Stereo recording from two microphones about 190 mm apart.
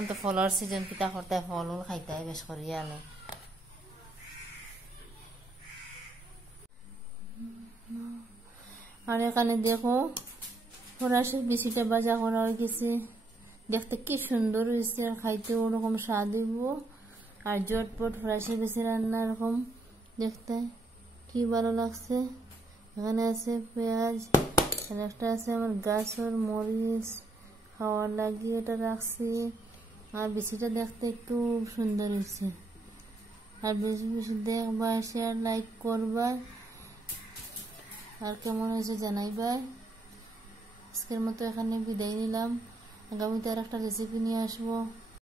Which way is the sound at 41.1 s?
15° right (ahead or behind).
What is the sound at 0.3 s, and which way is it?
A woman's voice, centre (ahead or behind).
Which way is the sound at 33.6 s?
15° right (ahead or behind).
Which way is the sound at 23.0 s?
15° right (ahead or behind).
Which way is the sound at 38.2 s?
15° right (ahead or behind).